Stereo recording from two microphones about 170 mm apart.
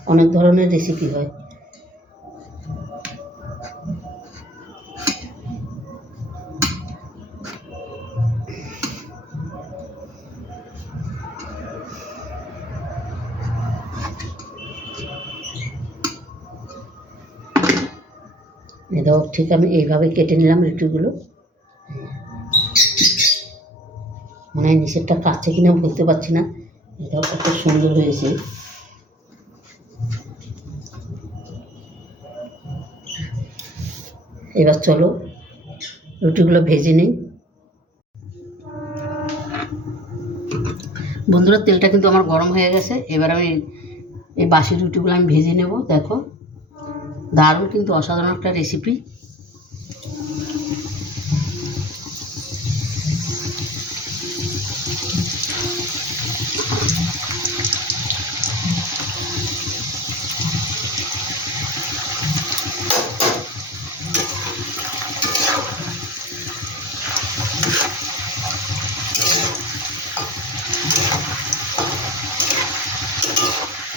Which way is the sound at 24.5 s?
45° right (ahead or behind).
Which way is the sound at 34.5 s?
55° right (ahead or behind).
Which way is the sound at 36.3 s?
50° right (ahead or behind).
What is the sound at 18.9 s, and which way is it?
Speech, 50° right (ahead or behind).